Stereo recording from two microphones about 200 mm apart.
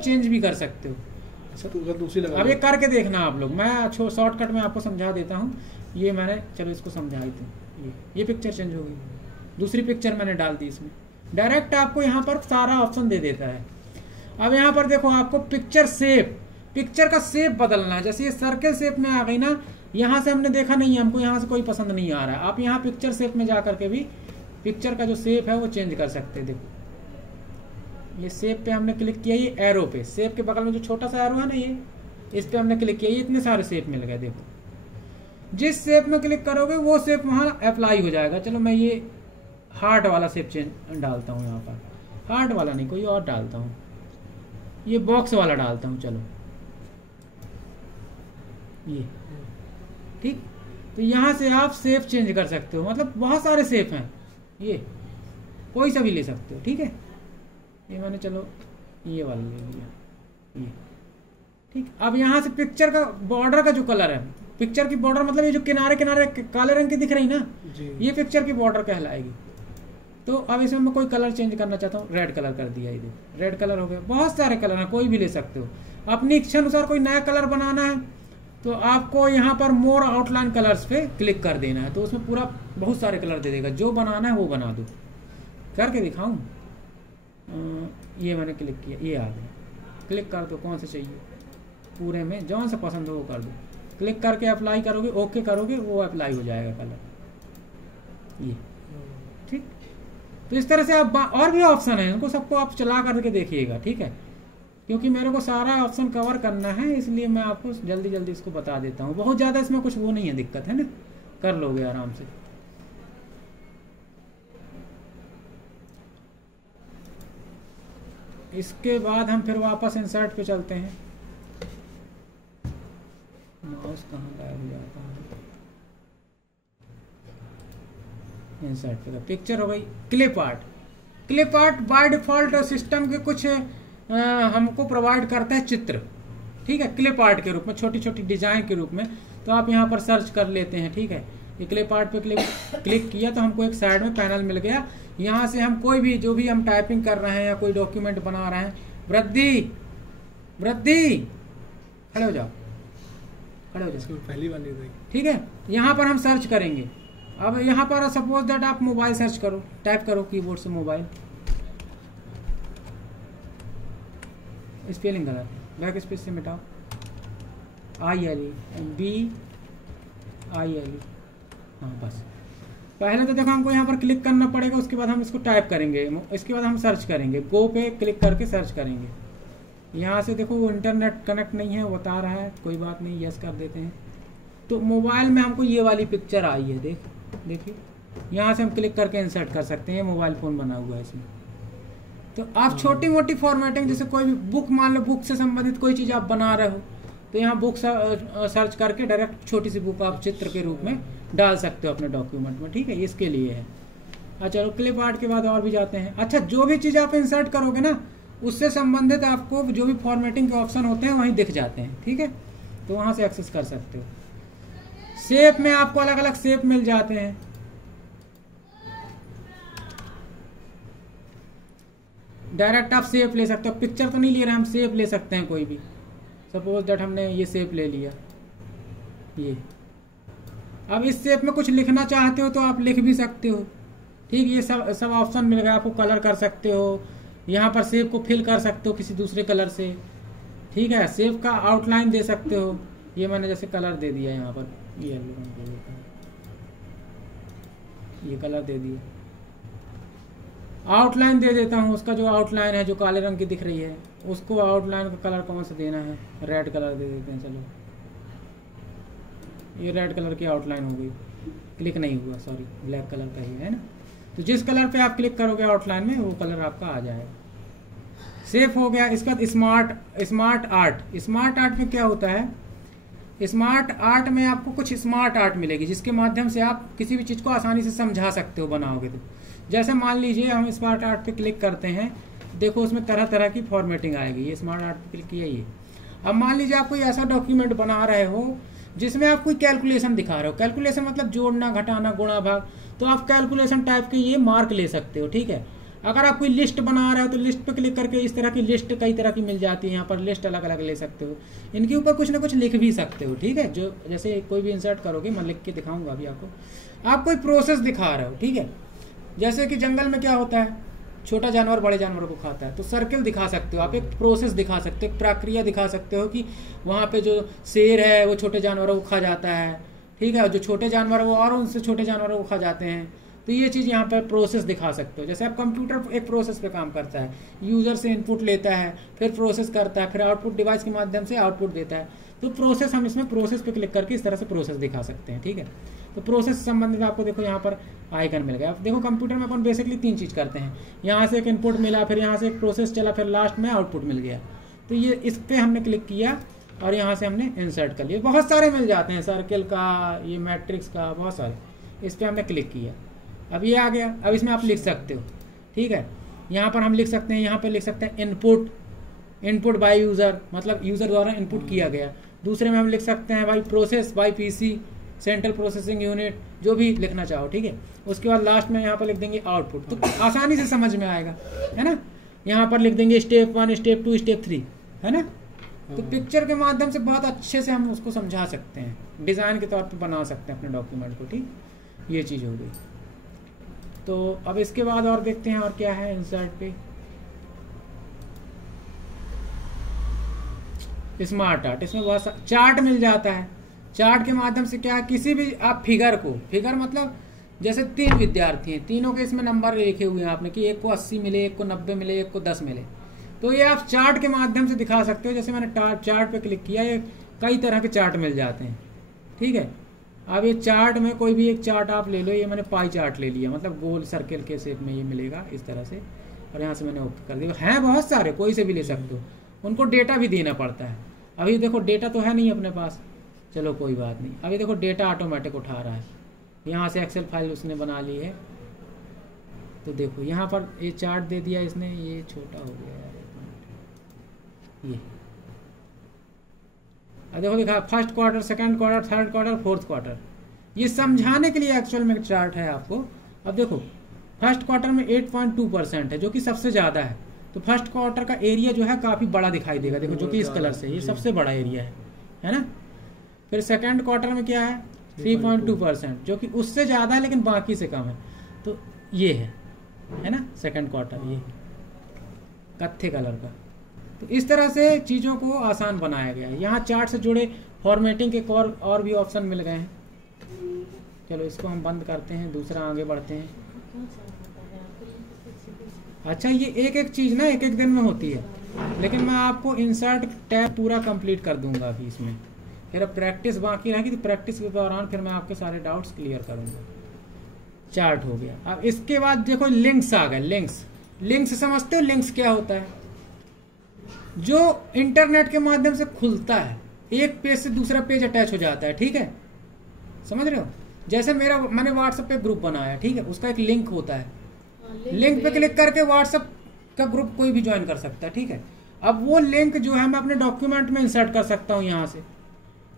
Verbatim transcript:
Change भी कर सकते हो। अच्छा तो दूसरी लगा, अब ये करके देखना आप लोग, मैं शॉर्टकट में आपको समझा देता हूँ। ये मैंने चलो इसको समझा देता हूँ। ये ये पिक्चर चेंज हो गई, दूसरी पिक्चर मैंने डाल दी इसमें। डायरेक्ट आपको यहाँ पर सारा ऑप्शन दे देता है। अब यहाँ पर देखो आपको पिक्चर शेप, पिक्चर का शेप बदलना है। जैसे ये सर्कल शेप में आ गई ना, यहाँ से हमने देखा नहीं है, हमको यहाँ से कोई पसंद नहीं आ रहा है। आप यहाँ पिक्चर शेप में जा करके भी पिक्चर का जो शेप है वो चेंज कर सकते हैं। देखो ये शेप पे हमने क्लिक किया, ये एरो पे, शेप के बगल में जो छोटा सा एरो है ना, ये इस पे हमने क्लिक किया, ये इतने सारे शेप मिल गए। देखो जिस शेप में क्लिक करोगे वो शेप वहाँ अप्लाई हो जाएगा। चलो मैं ये हार्ट वाला शेप चेंज डालता हूँ, यहाँ पर हार्ट वाला नहीं कोई और डालता हूँ, ये बॉक्स वाला डालता हूँ। चलो ये ठीक, तो यहाँ से आप शेप चेंज कर सकते हो। मतलब बहुत सारे शेप हैं, ये कोई सा भी ले सकते हो। ठीक है, ये मैंने चलो ये वाला ले लिया, ये ठीक। अब यहाँ से पिक्चर का बॉर्डर का जो कलर है, पिक्चर की बॉर्डर मतलब ये जो किनारे किनारे काले रंग की दिख रही ना, ये पिक्चर की बॉर्डर कहलाएगी। तो अब इसमें मैं कोई कलर चेंज करना चाहता हूँ, रेड कलर कर दिया, ये रेड कलर हो गया। बहुत सारे कलर हैं, कोई भी ले सकते हो अपनी इच्छा अनुसार। कोई नया कलर बनाना है तो आपको यहाँ पर मोर आउटलाइन कलर्स पे क्लिक कर देना है, तो उसमें पूरा बहुत सारे कलर दे देगा। जो बनाना है वो बना दो। करके दिखाऊं, ये मैंने क्लिक किया, ये आ गया। क्लिक कर दो, कौन से चाहिए, पूरे में जौन सा पसंद हो वो कर दो। क्लिक करके अप्लाई करोगे, ओके करोगे, वो अप्लाई हो जाएगा कलर, ये ठीक। तो इस तरह से आप, और भी ऑप्शन है, उनको सबको आप चला करके देखिएगा। ठीक है, क्योंकि मेरे को सारा ऑप्शन कवर करना है, इसलिए मैं आपको जल्दी जल्दी इसको बता देता हूँ। बहुत ज़्यादा इसमें कुछ वो नहीं है, दिक्कत है ना, कर लोगे आराम से। इसके बाद हम फिर वापस इंसर्ट पे चलते हैं। माउस कहाँ गायब हो जाता है, इंसर्ट पे पिक्चर हो गई। Clip art, clip art by default system के कुछ आ, हमको प्रोवाइड करता है चित्र। ठीक है, क्लिप आर्ट के रूप में, छोटी छोटी डिजाइन के रूप में। तो आप यहाँ पर सर्च कर लेते हैं। ठीक है, ये क्लिप आर्ट पे क्लिक क्लिक किया तो हमको एक साइड में पैनल मिल गया। यहाँ से हम कोई भी, जो भी हम टाइपिंग कर रहे हैं या कोई डॉक्यूमेंट बना रहे हैं, वृद्धि वृद्धि खड़े हो जाओ, खड़े हो जाओ, पहली बार नहीं। ठीक है, यहाँ पर हम सर्च करेंगे। अब यहाँ पर सपोज दैट आप मोबाइल सर्च करो, टाइप करो कीबोर्ड से मोबाइल, स्पेलिंग गलत, बैक स्पेस से मिटाओ, I L E B I L E, हाँ बस। पहले तो देखो हमको यहाँ पर क्लिक करना पड़ेगा, उसके बाद हम इसको टाइप करेंगे, इसके बाद हम सर्च करेंगे, गो पे क्लिक करके सर्च करेंगे। यहाँ से देखो वो इंटरनेट कनेक्ट नहीं है, बता रहा है, कोई बात नहीं, यस कर देते हैं। तो मोबाइल में हमको ये वाली पिक्चर आई है, देख देखिए, यहाँ से हम क्लिक करके इंसर्ट कर सकते हैं। मोबाइल फोन बना हुआ है इसमें। तो आप छोटी मोटी फॉर्मेटिंग, जैसे कोई भी बुक, मान लो बुक से संबंधित कोई चीज़ आप बना रहे हो, तो यहाँ बुक सर्च करके डायरेक्ट छोटी सी बुक आप चित्र के रूप में डाल सकते हो अपने डॉक्यूमेंट में। ठीक है, इसके लिए है। अच्छा चलो, क्लिप आर्ट के बाद और भी जाते हैं। अच्छा, जो भी चीज़ आप इंसर्ट करोगे ना, उससे संबंधित आपको जो भी फॉर्मेटिंग के ऑप्शन होते हैं वहीं दिख जाते हैं। ठीक है, तो वहाँ से एक्सेस कर सकते हो। शेप में आपको अलग अलग शेप मिल जाते हैं। डायरेक्ट आप शेप ले सकते हो, पिक्चर तो नहीं ले रहे हम, शेप ले सकते हैं कोई भी। सपोज दैट हमने ये शेप ले लिया, ये। अब इस शेप में कुछ लिखना चाहते हो तो आप लिख भी सकते हो। ठीक, ये सब सब ऑप्शन मिल गया आपको। कलर कर सकते हो, यहाँ पर शेप को फिल कर सकते हो किसी दूसरे कलर से। ठीक है, शेप का आउटलाइन दे सकते हो। ये मैंने जैसे कलर दे दिया यहाँ पर, ये ये कलर दे दिया। आउटलाइन दे देता हूँ, उसका जो आउटलाइन है जो काले रंग की दिख रही है, उसको आउटलाइन का कलर कौन सा देना है, रेड कलर दे देते हैं। चलो ये रेड कलर की आउटलाइन हो गई, क्लिक नहीं हुआ, सॉरी ब्लैक कलर का ही है ना। तो जिस कलर पे आप क्लिक करोगे आउटलाइन में वो कलर आपका आ जाएगा। सेफ हो गया। इसके बाद smart smart art. Smart art में क्या होता है, स्मार्ट आर्ट में आपको कुछ स्मार्ट आर्ट मिलेगी जिसके माध्यम से आप किसी भी चीज़ को आसानी से समझा सकते हो बनाओगे तो। जैसे मान लीजिए हम स्मार्ट आर्ट पे क्लिक करते हैं, देखो उसमें तरह तरह की फॉर्मेटिंग आएगी। ये स्मार्ट आर्ट पे क्लिक किया ये। अब मान लीजिए आप कोई ऐसा डॉक्यूमेंट बना रहे हो जिसमें आप कोई कैलकुलेशन दिखा रहे हो, कैलकुलेशन मतलब जोड़ना घटाना गुणा भाग, तो आप कैलकुलेशन टाइप के ये मार्क ले सकते हो, ठीक है। अगर आप कोई लिस्ट बना रहे हो तो लिस्ट पे क्लिक करके इस तरह की लिस्ट कई तरह की मिल जाती है, यहाँ पर लिस्ट अलग अलग ले सकते हो। इनके ऊपर कुछ ना कुछ लिख भी सकते हो, ठीक है। जो जैसे कोई भी इंसर्ट करोगे, मैं लिख के दिखाऊंगा अभी आपको। आप कोई प्रोसेस दिखा रहे हो, ठीक है। जैसे कि जंगल में क्या होता है, छोटा जानवर बड़े जानवरों को खाता है, तो सर्किल दिखा सकते हो आप, एक प्रोसेस दिखा सकते हो, एक प्रक्रिया दिखा सकते हो कि वहाँ पे जो शेर है वो छोटे जानवरों को खा जाता है, ठीक है। जो छोटे जानवर है वो और उनसे छोटे जानवरों को खा जाते हैं, तो ये चीज़ यहाँ पर प्रोसेस दिखा सकते हो। जैसे आप कंप्यूटर एक प्रोसेस पे काम करता है, यूजर से इनपुट लेता है, फिर प्रोसेस करता है, फिर आउटपुट डिवाइस के माध्यम से आउटपुट देता है, तो प्रोसेस हम इसमें प्रोसेस पे क्लिक करके इस तरह से प्रोसेस दिखा सकते हैं, ठीक है। तो प्रोसेस से संबंधित आपको देखो यहाँ पर आइकन मिल गया। आप देखो कंप्यूटर में अपन बेसिकली तीन चीज़ करते हैं, यहाँ से एक इनपुट मिला, फिर यहाँ से एक प्रोसेस चला, फिर लास्ट में आउटपुट मिल गया। तो ये इस पर हमने क्लिक किया और यहाँ से हमने इंसर्ट कर लिया। बहुत सारे मिल जाते हैं, सर्किल का, ये मैट्रिक्स का, बहुत सारे। इस पर हमने क्लिक किया, अब ये आ गया। अब इसमें आप लिख सकते हो, ठीक है। यहाँ पर हम लिख सकते हैं, यहाँ पर लिख सकते हैं इनपुट, इनपुट बाय यूज़र, मतलब यूज़र द्वारा इनपुट किया गया। दूसरे में हम लिख सकते हैं भाई process by PC, central processing unit, जो भी लिखना चाहो, ठीक है। उसके बाद लास्ट में यहाँ पर लिख देंगे आउटपुट, तो आसानी से समझ में आएगा, है ना। यहाँ पर लिख देंगे step one, step to, step three, है ना। तो पिक्चर के माध्यम से बहुत अच्छे से हम उसको समझा सकते हैं, डिज़ाइन के तौर पर बना सकते हैं अपने डॉक्यूमेंट को, ठीक। ये चीज़ हो गई। तो अब इसके बाद और देखते हैं और क्या है इंसर्ट पे। स्मार्ट आर्ट, इसमें बहुत सा चार्ट मिल जाता है। चार्ट के माध्यम से क्या है, किसी भी आप फिगर को, फिगर मतलब जैसे तीन विद्यार्थी हैं, तीनों के इसमें नंबर लिखे हुए हैं आपने कि एक को अस्सी मिले, एक को नब्बे मिले, एक को दस मिले, तो ये आप चार्ट के माध्यम से दिखा सकते हो। जैसे मैंने चार्ट पे क्लिक किया, ये कई तरह के चार्ट मिल जाते हैं, ठीक है। अब ये चार्ट में कोई भी एक चार्ट आप ले लो, ये मैंने पाई चार्ट ले लिया, मतलब गोल सर्किल के शेप में ये मिलेगा इस तरह से, और यहाँ से मैंने ओके कर दिया। हैं बहुत सारे, कोई से भी ले सकते हो, उनको डेटा भी देना पड़ता है। अभी देखो डेटा तो है नहीं अपने पास, चलो कोई बात नहीं। अभी देखो डेटा ऑटोमेटिक उठा रहा है, यहाँ से एक्सेल फाइल उसने बना ली है। तो देखो यहाँ पर ये चार्ट दे दिया इसने, ये छोटा हो गया यार, ये अब देखो दिखा first quarter, second quarter, third quarter, fourth quarter, ये समझाने के लिए एक्चुअल में चार्ट है आपको। अब देखो फर्स्ट क्वार्टर में आठ पॉइंट दो परसेंट है, जो कि सबसे ज़्यादा है। तो फर्स्ट क्वार्टर का एरिया जो है काफ़ी बड़ा दिखाई देगा, देखो जो कि इस कलर से, ये सबसे बड़ा एरिया है, है ना। फिर सेकंड क्वार्टर में क्या है, तीन पॉइंट दो परसेंट, जो कि उससे ज़्यादा है लेकिन बाकी से कम है। तो ये है है ना सेकंड क्वार्टर, ये कत्थे कलर का। तो इस तरह से चीज़ों को आसान बनाया गया है। यहाँ चार्ट से जुड़े फॉर्मेटिंग के और, और भी ऑप्शन मिल गए हैं। चलो इसको हम बंद करते हैं, दूसरा आगे बढ़ते हैं। अच्छा, ये एक एक चीज़ ना एक एक दिन में होती है, लेकिन मैं आपको इंसर्ट टैब पूरा कंप्लीट कर दूंगा अभी इसमें। फिर अब प्रैक्टिस बाकी रहेगी, तो प्रैक्टिस के दौरान फिर मैं आपके सारे डाउट्स क्लियर करूंगा। चार्ट हो गया। अब इसके बाद देखो लिंक्स आ गए। लिंक्स लिंक्स समझते हो लिंक्स क्या होता है? जो इंटरनेट के माध्यम से खुलता है, एक पेज से दूसरा पेज अटैच हो जाता है, ठीक है, समझ रहे हो? जैसे मेरा मैंने व्हाट्सएप पे ग्रुप बनाया, ठीक है, उसका एक लिंक होता है, लिंक पे क्लिक करके व्हाट्सएप का ग्रुप कोई भी ज्वाइन कर सकता है, ठीक है। अब वो लिंक जो है मैं अपने डॉक्यूमेंट में इंसर्ट कर सकता हूँ यहाँ से।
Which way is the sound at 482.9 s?
45° right (ahead or behind).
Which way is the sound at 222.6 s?
45° right (ahead or behind).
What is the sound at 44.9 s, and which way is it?
Speech, 40° right (ahead or behind).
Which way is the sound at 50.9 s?
40° right (ahead or behind).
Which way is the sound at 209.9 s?
45° right (ahead or behind).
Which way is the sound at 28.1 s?
40° right (ahead or behind).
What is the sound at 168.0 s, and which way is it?
Speech, 45° right (ahead or behind).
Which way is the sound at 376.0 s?
40° right (ahead or behind).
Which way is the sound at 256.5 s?
40° right (ahead or behind).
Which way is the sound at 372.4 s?
40° right (ahead or behind).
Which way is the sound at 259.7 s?
40° right (ahead or behind).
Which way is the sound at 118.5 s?
40° right (ahead or behind).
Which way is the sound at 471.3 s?
40° right (ahead or behind).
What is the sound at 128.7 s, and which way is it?
Speech, 40° right (ahead or behind).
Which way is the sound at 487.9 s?
40° right (ahead or behind).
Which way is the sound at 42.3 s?
40° right (ahead or behind).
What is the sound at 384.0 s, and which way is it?
Speech, 40° right (ahead or behind).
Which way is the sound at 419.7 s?
45° right (ahead or behind).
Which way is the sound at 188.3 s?
40° right (ahead or behind).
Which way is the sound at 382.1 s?
40° right (ahead or behind).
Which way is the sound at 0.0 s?
40° right (ahead or behind).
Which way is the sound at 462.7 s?
45° right (ahead or behind).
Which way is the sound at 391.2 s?
40° right (ahead or behind).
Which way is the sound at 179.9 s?
45° right (ahead or behind).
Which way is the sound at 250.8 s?
45° right (ahead or behind).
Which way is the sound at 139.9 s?
45° right (ahead or behind).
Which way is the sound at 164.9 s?
40° right (ahead or behind).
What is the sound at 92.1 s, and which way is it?
Speech, 40° right (ahead or behind).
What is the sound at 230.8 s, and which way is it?
Speech, 45° right (ahead or behind).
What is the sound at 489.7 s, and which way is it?
Speech, 40° right (ahead or behind).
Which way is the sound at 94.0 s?
40° right (ahead or behind).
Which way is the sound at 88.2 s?
40° right (ahead or behind).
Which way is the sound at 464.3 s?
40° right (ahead or behind).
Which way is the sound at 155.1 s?
45° right (ahead or behind).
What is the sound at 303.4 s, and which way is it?
A man's voice, 40° right (ahead or behind).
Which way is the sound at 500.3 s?
40° right (ahead or behind).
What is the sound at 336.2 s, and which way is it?
A woman's voice, 40° right (ahead or behind).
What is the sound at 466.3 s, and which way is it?
Speech, 40° right (ahead or behind).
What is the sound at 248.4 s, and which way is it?
A man's voice, 40° right (ahead or behind).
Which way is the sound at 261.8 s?
45° right (ahead or behind).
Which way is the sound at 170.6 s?
40° right (ahead or behind).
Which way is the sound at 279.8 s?
45° right (ahead or behind).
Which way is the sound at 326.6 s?
40° right (ahead or behind).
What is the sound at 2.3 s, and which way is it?
Speech, 40° right (ahead or behind).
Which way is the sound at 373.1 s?
35° right (ahead or behind).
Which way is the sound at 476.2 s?
45° right (ahead or behind).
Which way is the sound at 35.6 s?
40° right (ahead or behind).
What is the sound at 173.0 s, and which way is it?
Speech, 45° right (ahead or behind).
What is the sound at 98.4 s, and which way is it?
A man's voice, 40° right (ahead or behind).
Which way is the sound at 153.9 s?
Centre (ahead or behind).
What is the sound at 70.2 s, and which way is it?
A man's voice, 40° right (ahead or behind).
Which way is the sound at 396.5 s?
45° right (ahead or behind).